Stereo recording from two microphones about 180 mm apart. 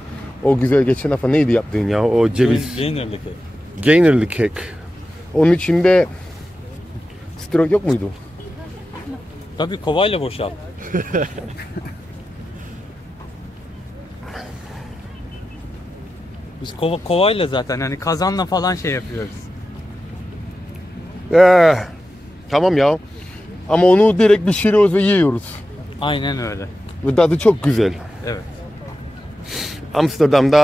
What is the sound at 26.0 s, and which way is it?
Speech, 25° left (ahead or behind).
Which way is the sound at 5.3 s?
5° left (ahead or behind).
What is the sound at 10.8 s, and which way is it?
Speech, 50° right (ahead or behind).